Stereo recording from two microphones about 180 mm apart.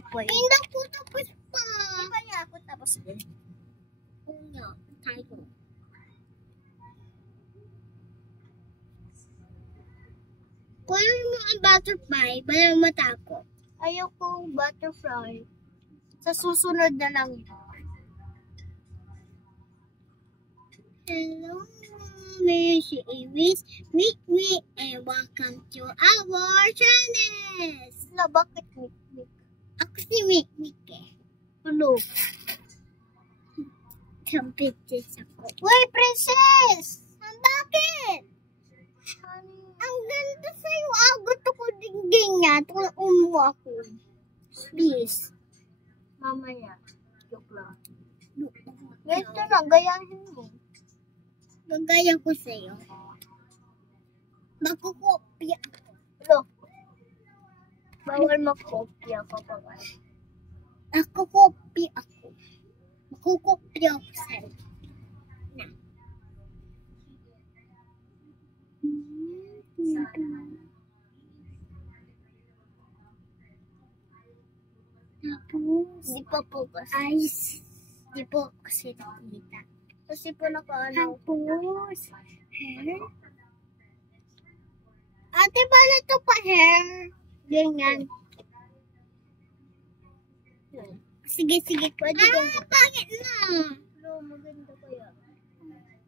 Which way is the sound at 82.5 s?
10° right (ahead or behind).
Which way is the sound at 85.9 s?
10° right (ahead or behind).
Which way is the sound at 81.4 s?
25° right (ahead or behind).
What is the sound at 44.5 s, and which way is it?
A child's voice, 15° right (ahead or behind).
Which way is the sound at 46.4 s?
15° left (ahead or behind).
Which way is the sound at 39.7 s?
10° right (ahead or behind).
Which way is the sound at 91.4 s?
30° right (ahead or behind).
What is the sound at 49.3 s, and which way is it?
A child's voice, 15° left (ahead or behind).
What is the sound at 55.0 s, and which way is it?
A child's voice, 45° right (ahead or behind).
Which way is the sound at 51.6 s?
30° right (ahead or behind).